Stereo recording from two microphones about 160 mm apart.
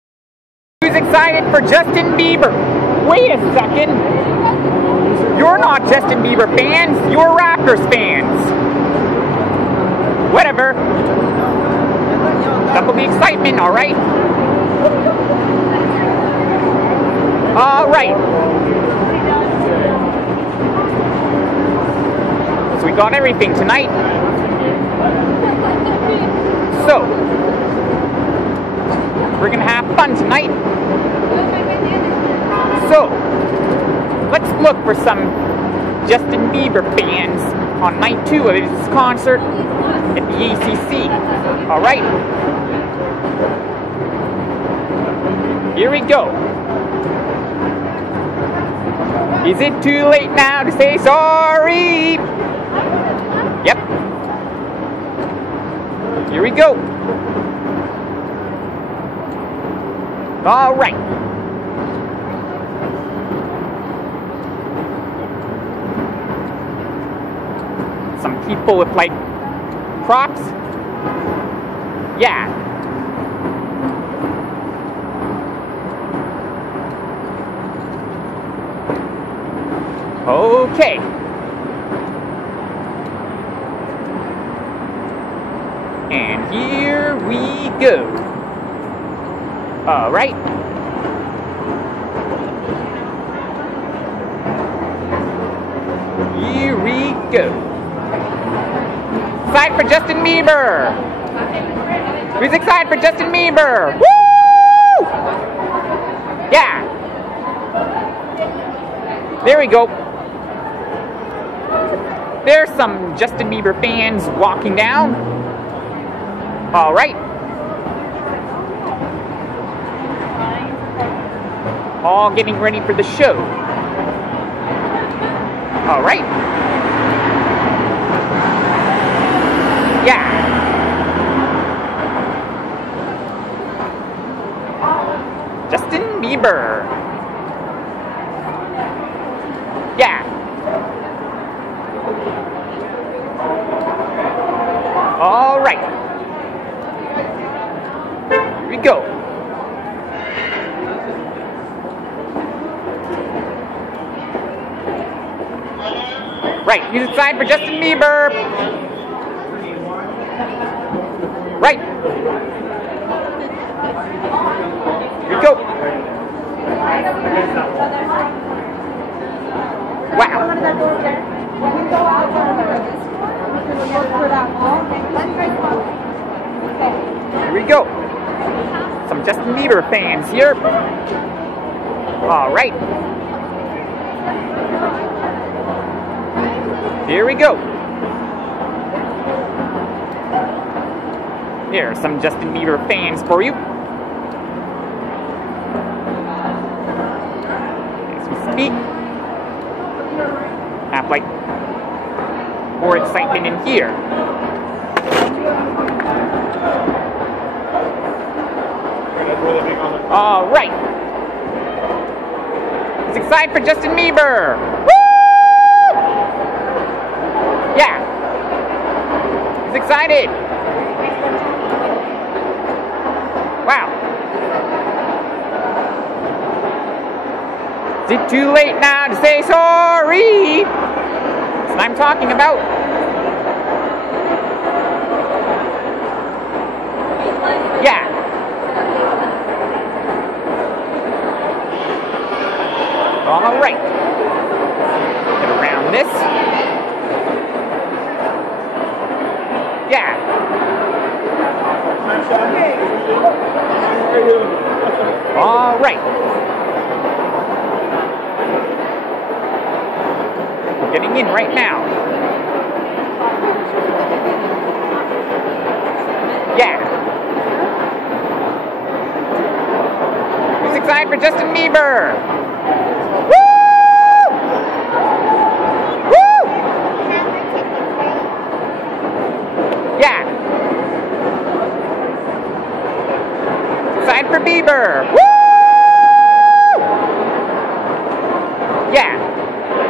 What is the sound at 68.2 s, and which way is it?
Speech, centre (ahead or behind).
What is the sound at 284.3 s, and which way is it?
Music, centre (ahead or behind).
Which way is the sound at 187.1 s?
Centre (ahead or behind).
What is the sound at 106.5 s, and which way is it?
Speech, 5° left (ahead or behind).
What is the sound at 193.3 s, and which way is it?
Speech, 5° left (ahead or behind).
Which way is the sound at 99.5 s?
Centre (ahead or behind).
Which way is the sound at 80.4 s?
Centre (ahead or behind).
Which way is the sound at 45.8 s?
Centre (ahead or behind).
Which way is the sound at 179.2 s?
15° right (ahead or behind).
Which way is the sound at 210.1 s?
5° left (ahead or behind).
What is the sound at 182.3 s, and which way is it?
Speech, 5° left (ahead or behind).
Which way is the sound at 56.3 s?
5° right (ahead or behind).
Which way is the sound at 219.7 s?
Centre (ahead or behind).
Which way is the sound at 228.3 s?
Centre (ahead or behind).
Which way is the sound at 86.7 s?
5° left (ahead or behind).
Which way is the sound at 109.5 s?
Centre (ahead or behind).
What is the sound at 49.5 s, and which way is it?
Speech, centre (ahead or behind).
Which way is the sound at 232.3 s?
Centre (ahead or behind).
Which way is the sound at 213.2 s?
Centre (ahead or behind).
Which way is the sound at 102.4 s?
Centre (ahead or behind).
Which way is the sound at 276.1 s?
5° right (ahead or behind).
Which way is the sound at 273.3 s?
Centre (ahead or behind).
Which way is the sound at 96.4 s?
Centre (ahead or behind).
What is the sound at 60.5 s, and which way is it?
Speech, 5° left (ahead or behind).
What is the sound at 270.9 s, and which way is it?
Speech, 5° right (ahead or behind).